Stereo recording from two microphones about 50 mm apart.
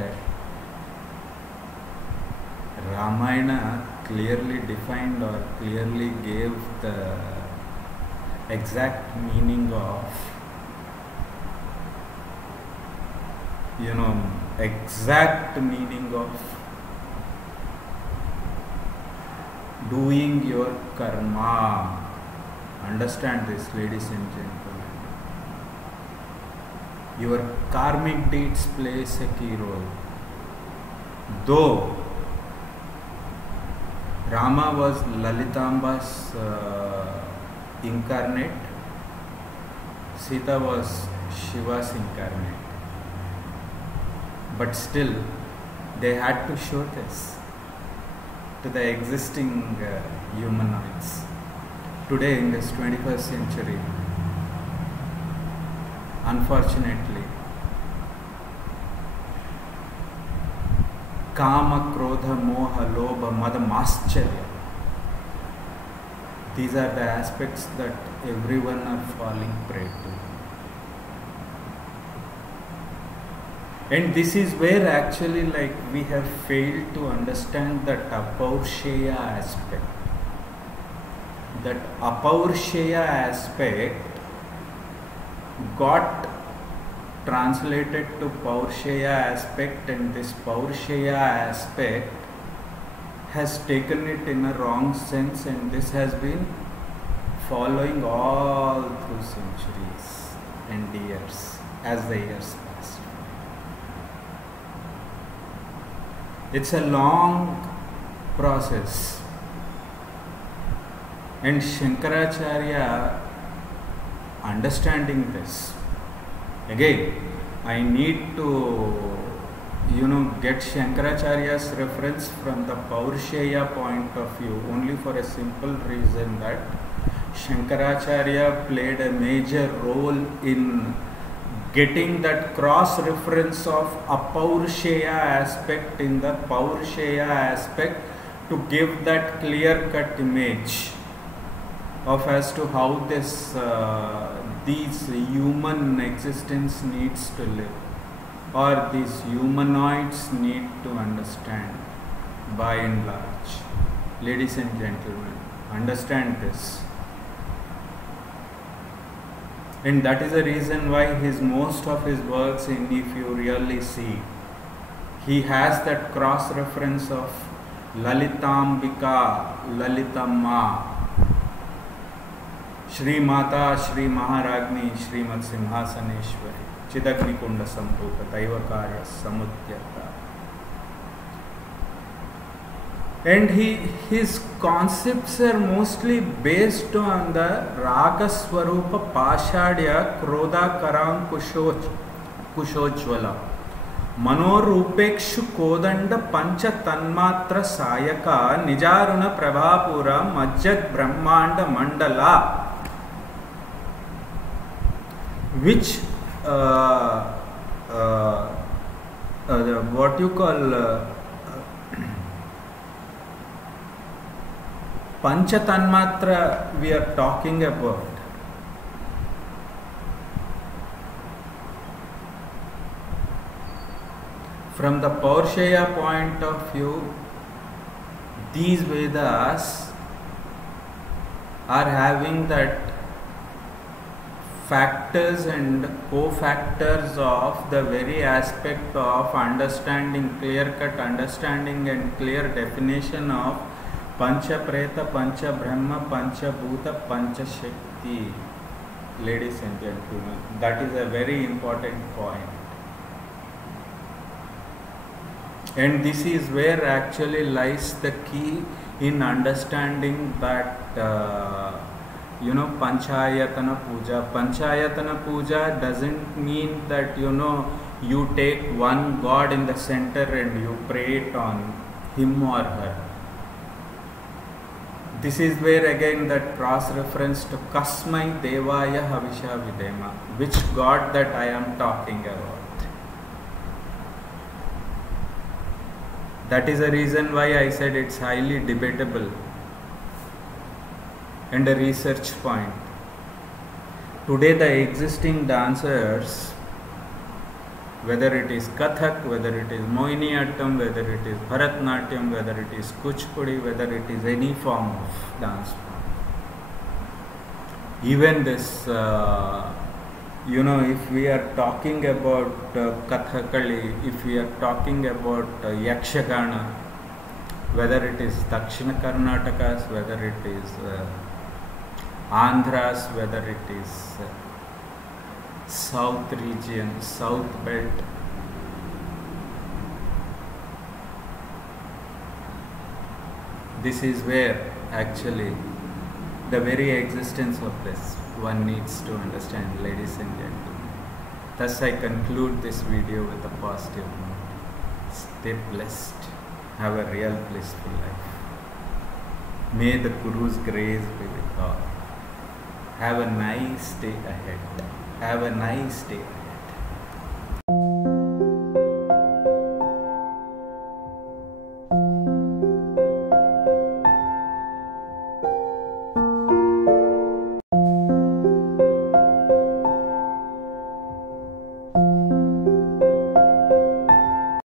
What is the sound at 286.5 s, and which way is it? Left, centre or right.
A man's voice, centre.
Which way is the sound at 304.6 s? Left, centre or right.
Centre.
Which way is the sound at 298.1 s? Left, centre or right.
Centre.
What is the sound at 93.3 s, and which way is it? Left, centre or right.
Speech, centre.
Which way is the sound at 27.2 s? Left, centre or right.
Centre.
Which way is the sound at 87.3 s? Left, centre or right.
Centre.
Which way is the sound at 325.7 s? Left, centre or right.
Centre.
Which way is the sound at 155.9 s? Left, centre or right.
Centre.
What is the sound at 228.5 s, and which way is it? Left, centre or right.
Speech, centre.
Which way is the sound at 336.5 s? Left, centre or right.
Centre.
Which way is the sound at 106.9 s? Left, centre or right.
Centre.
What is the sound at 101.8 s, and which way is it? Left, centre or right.
Speech, centre.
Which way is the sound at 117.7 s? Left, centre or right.
Centre.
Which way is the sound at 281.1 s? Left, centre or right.
Centre.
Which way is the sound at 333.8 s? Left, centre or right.
Centre.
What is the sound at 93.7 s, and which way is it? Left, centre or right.
Speech, centre.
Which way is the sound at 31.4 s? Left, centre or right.
Centre.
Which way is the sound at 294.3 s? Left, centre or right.
Centre.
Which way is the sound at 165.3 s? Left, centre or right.
Centre.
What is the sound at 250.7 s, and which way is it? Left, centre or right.
Speech, centre.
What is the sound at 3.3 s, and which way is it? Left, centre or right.
A man's voice, centre.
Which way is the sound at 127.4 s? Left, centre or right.
Centre.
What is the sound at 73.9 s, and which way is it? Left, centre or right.
Speech, centre.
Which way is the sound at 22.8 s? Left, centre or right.
Centre.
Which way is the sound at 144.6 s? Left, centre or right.
Centre.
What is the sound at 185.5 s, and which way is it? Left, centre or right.
A man's voice, centre.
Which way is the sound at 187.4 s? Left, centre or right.
Centre.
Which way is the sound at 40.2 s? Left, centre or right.
Centre.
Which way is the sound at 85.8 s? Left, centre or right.
Centre.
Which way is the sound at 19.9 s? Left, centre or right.
Centre.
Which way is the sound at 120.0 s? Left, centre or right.
Centre.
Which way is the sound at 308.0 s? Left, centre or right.
Centre.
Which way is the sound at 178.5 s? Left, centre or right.
Right.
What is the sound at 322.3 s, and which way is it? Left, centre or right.
Speech, centre.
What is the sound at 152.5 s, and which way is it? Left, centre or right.
A man's voice, centre.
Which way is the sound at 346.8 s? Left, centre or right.
Centre.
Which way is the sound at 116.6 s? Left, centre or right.
Centre.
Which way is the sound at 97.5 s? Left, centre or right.
Centre.